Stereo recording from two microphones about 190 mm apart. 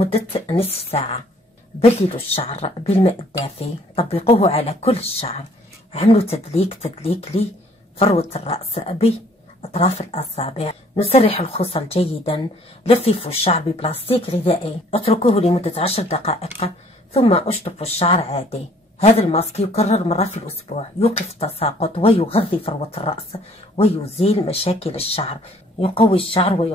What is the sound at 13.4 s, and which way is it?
A woman's voice, 30° left (ahead or behind).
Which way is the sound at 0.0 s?
30° left (ahead or behind).